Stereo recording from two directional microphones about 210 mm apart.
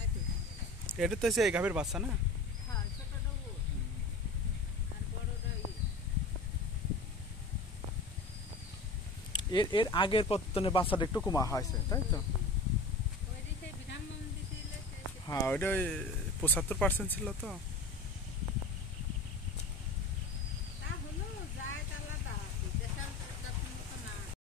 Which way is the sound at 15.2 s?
15° left (ahead or behind).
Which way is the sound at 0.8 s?
Centre (ahead or behind).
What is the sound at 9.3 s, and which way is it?
Speech, 20° left (ahead or behind).